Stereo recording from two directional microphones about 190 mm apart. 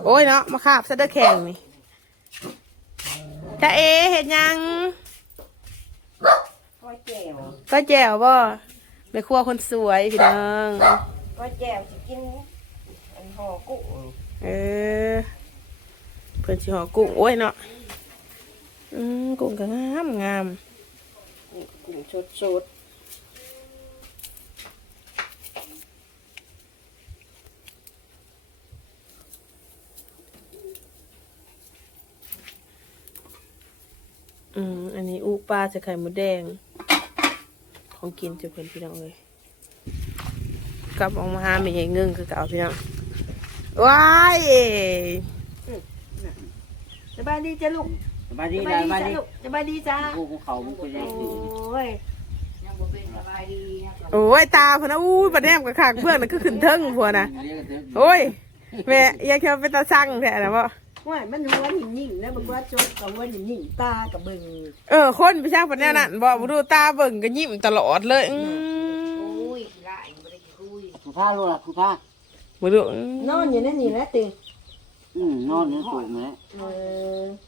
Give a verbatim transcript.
โอ้ยเนาะมาขาบซะเด้อแข่งนี่จะเอเห็นยังก้อยแจ่วก้อยแจ่วบ่แม่ครัวคนสวยพี่น้องก้อยแจ่วสิกินอันห่อกุ้งเออเพิ่นสิห่อกุ้งโอ้ยเนาะอืมกุ้งก็งามงามกุ้งสดสดอืมอันนี้อูปลาใส่ไข่มดแดงของกินจะเพิ่นพี่น้องเลยกลับออกมาหาไม่ใหญ่เงิงคือเก่าพี่น้องว้ายสบายดีจ้ะลูกสบายดีจ้ะสบายดีสบายดีจ้าโอ้เขาเป็นยังไงโอ้ยยังบ่เป็นสบายดีโอ้ยตาพนะอู้ยบัดแนมกับขากเพื่อนน่ะคือขึ้นเทิงพัวน่ะโอ้ยแม่อยากเขียวเป็นตาสั่งแท้นะบ่ว่ามันหัวหินยิ่งนะบอกว่าจดกับหัวหินยิ่งตากับเบิ่งเออคนไปช่างปัญญานั่นบอกดูตาเบิ่งก็ยิ้มตลอดเลยอือละไม่ได้คุยคุณพ่อรู้ละคุณพ่อมาดูนอนอยู่นั่นนี่แหละติอืมนอนอยู่สูงไหมเออ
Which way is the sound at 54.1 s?
15° right (ahead or behind).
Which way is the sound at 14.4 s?
10° right (ahead or behind).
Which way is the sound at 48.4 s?
15° right (ahead or behind).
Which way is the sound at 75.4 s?
30° right (ahead or behind).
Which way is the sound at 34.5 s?
5° right (ahead or behind).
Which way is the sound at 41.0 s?
5° right (ahead or behind).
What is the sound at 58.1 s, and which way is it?
Speech, 10° right (ahead or behind).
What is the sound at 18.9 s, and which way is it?
Speech, centre (ahead or behind).